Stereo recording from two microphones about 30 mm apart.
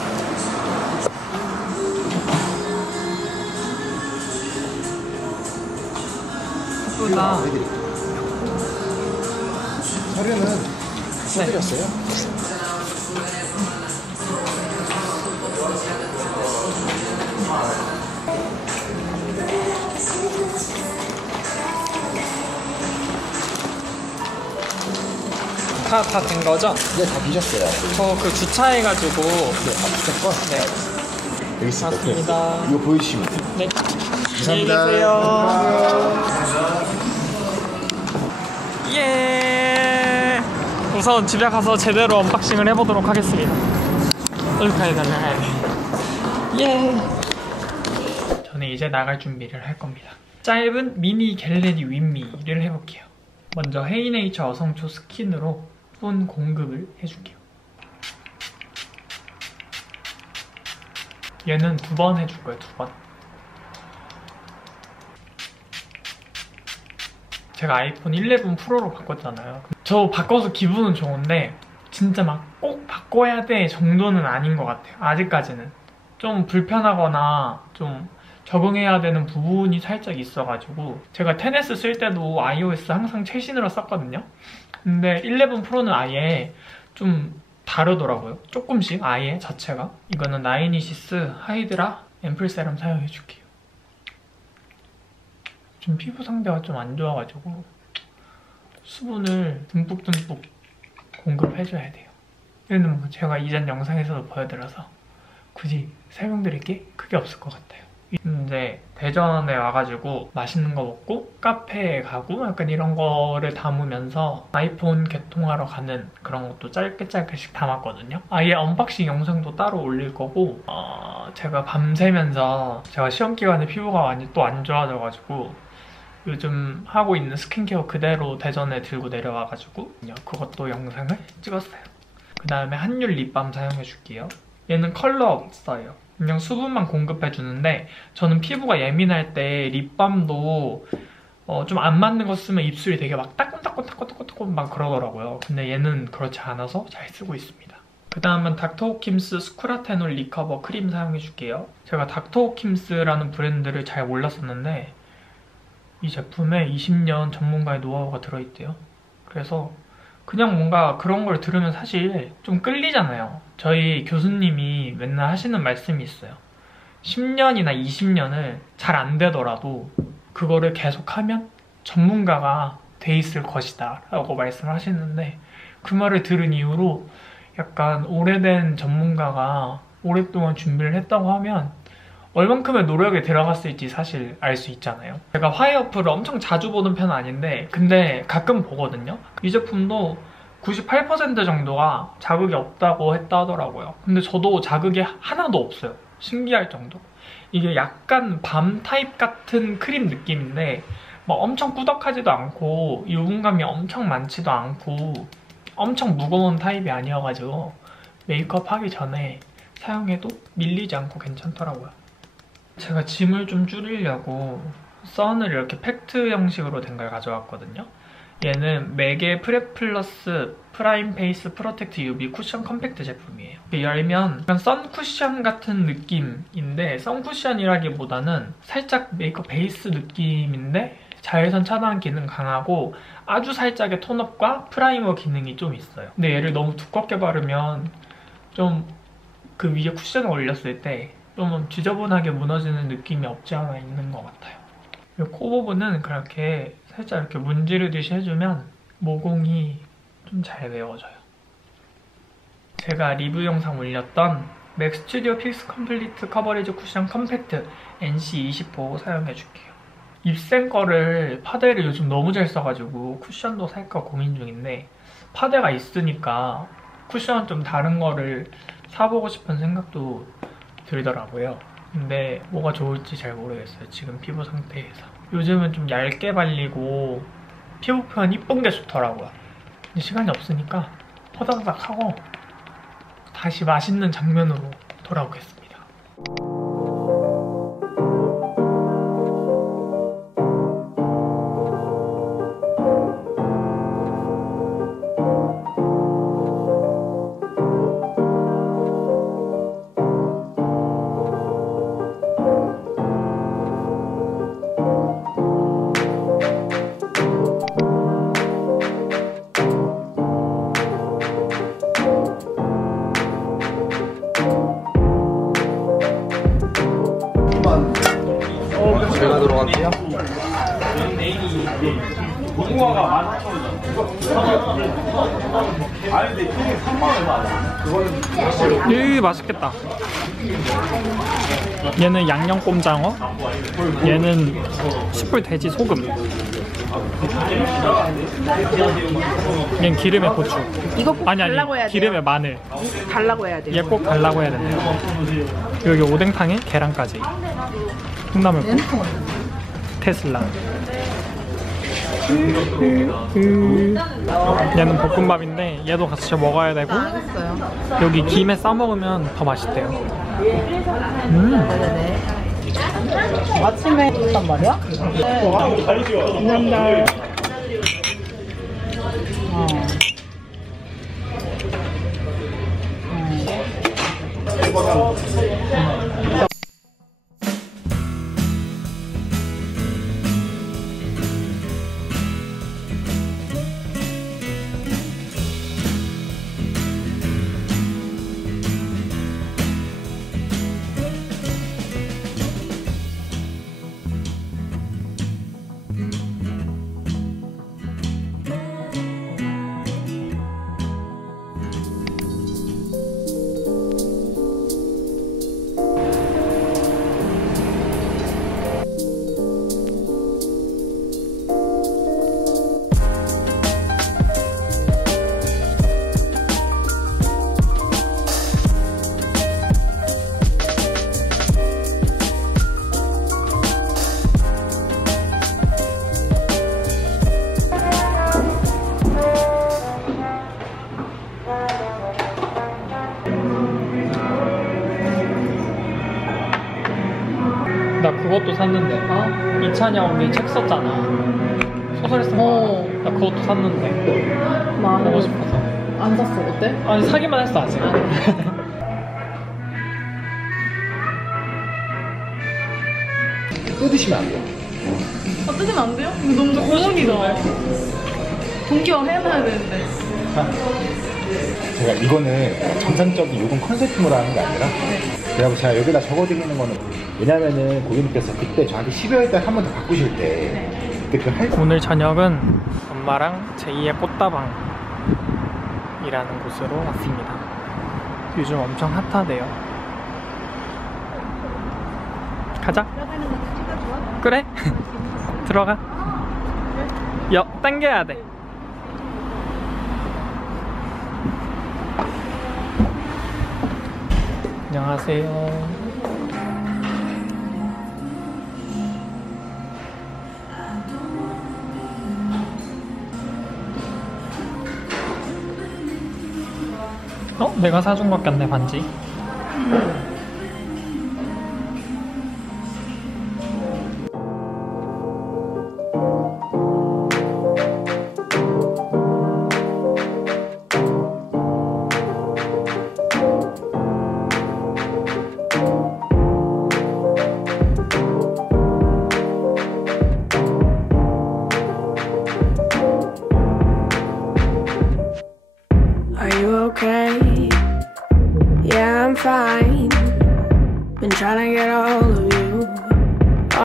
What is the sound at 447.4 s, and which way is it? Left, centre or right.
A woman's voice, centre.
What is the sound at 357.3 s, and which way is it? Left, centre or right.
Speech, right.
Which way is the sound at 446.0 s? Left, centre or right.
Left.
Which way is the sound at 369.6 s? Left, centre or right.
Left.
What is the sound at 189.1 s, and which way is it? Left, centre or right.
Speech, centre.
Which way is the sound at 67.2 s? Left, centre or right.
Centre.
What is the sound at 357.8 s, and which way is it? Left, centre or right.
Speech, centre.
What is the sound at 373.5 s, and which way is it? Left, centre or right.
Dishes, centre.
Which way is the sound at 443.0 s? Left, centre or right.
Centre.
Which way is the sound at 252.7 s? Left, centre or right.
Centre.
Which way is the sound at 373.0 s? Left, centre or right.
Centre.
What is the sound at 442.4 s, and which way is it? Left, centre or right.
Speech, left.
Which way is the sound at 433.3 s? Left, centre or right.
Centre.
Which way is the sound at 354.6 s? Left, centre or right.
Centre.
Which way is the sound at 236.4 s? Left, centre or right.
Centre.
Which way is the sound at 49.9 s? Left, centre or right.
Centre.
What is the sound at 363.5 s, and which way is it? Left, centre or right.
Speech, right.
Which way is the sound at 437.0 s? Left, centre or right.
Centre.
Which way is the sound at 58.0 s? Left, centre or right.
Centre.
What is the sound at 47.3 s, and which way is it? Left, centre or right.
Run, centre.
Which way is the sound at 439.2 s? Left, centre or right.
Centre.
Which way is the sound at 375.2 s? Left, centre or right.
Centre.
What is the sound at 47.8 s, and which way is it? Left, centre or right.
Cash register, centre.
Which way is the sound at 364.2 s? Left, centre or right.
Centre.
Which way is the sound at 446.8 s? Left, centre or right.
Centre.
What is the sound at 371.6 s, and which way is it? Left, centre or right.
Music, centre.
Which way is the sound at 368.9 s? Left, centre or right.
Centre.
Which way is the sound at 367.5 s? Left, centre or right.
Centre.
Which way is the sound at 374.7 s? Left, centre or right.
Centre.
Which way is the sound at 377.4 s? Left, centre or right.
Centre.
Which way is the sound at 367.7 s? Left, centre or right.
Centre.